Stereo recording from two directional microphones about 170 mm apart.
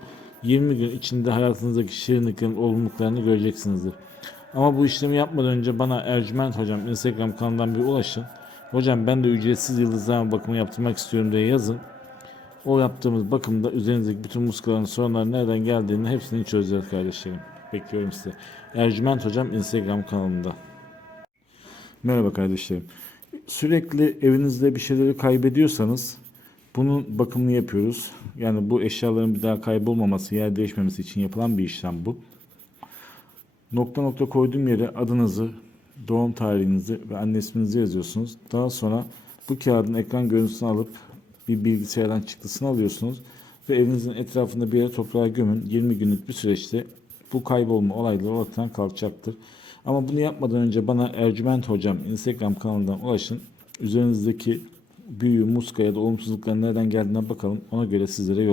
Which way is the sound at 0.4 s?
30° left (ahead or behind).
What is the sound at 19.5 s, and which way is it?
Speech, 25° left (ahead or behind).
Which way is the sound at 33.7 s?
10° left (ahead or behind).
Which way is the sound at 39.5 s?
20° left (ahead or behind).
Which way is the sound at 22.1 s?
10° left (ahead or behind).